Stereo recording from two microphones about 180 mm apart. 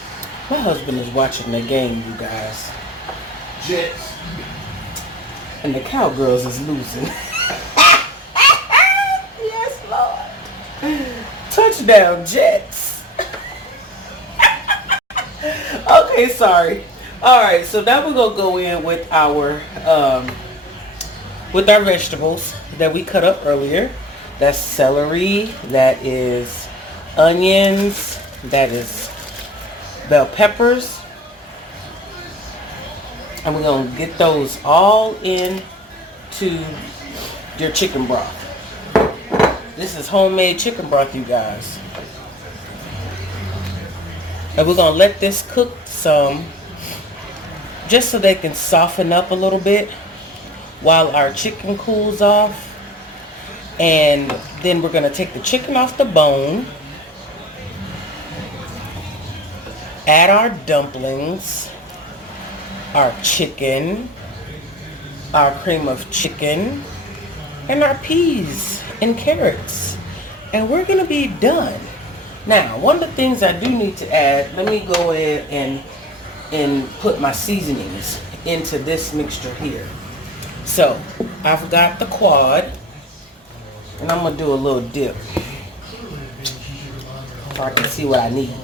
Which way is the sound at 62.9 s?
45° left (ahead or behind).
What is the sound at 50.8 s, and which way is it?
Speech, 45° left (ahead or behind).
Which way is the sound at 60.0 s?
45° left (ahead or behind).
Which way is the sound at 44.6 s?
45° left (ahead or behind).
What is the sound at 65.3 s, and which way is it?
Speech, 45° left (ahead or behind).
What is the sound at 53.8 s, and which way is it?
Speech, 45° left (ahead or behind).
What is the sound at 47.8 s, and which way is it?
Speech, 45° left (ahead or behind).